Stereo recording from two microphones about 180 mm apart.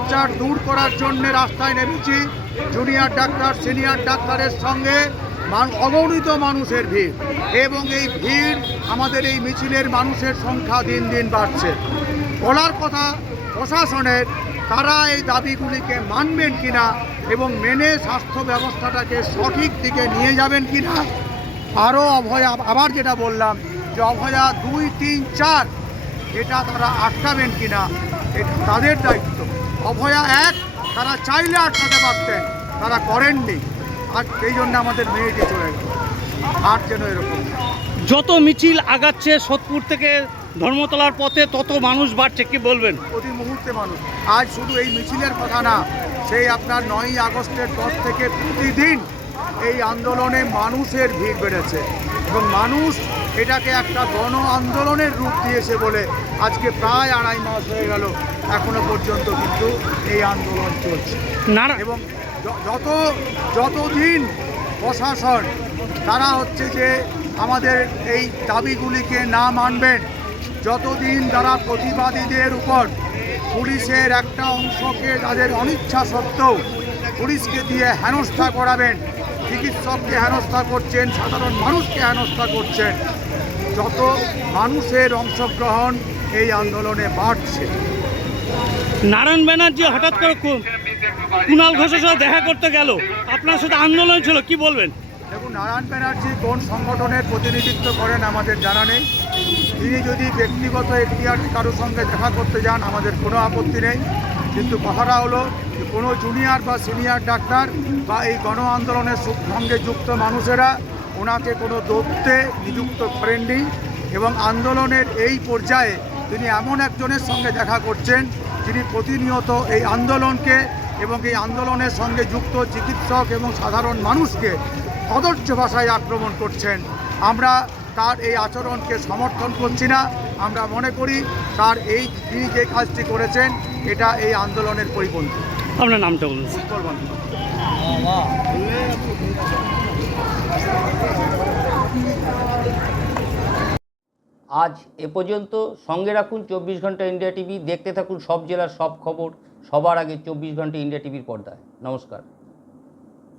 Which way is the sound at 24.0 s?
5° right (ahead or behind).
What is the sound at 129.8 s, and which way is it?
Speech, centre (ahead or behind).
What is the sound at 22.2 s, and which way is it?
Speech, 25° right (ahead or behind).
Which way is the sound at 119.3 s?
Centre (ahead or behind).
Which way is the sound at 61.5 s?
15° right (ahead or behind).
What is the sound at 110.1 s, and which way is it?
Speech, 10° left (ahead or behind).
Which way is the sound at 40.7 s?
5° right (ahead or behind).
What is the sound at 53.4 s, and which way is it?
Speech, 5° left (ahead or behind).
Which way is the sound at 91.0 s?
65° right (ahead or behind).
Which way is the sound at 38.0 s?
30° right (ahead or behind).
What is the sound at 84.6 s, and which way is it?
Speech, 5° right (ahead or behind).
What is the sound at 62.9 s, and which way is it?
Speech, centre (ahead or behind).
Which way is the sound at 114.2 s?
Centre (ahead or behind).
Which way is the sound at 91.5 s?
40° right (ahead or behind).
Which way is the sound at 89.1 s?
35° right (ahead or behind).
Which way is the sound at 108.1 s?
Centre (ahead or behind).